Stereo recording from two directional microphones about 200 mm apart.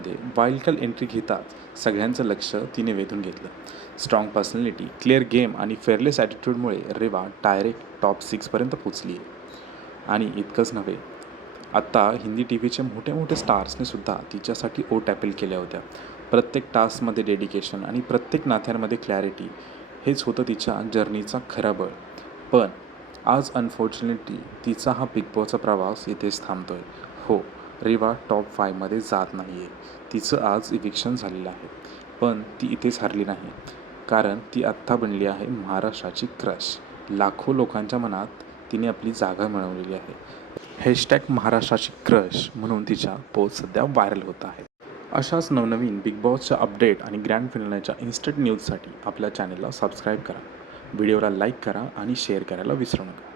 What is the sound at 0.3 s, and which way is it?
Speech, 30° right (ahead or behind).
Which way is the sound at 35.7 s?
30° right (ahead or behind).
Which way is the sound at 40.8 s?
45° right (ahead or behind).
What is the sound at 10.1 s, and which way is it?
Speech, 35° right (ahead or behind).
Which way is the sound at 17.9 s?
30° right (ahead or behind).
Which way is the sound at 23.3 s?
25° right (ahead or behind).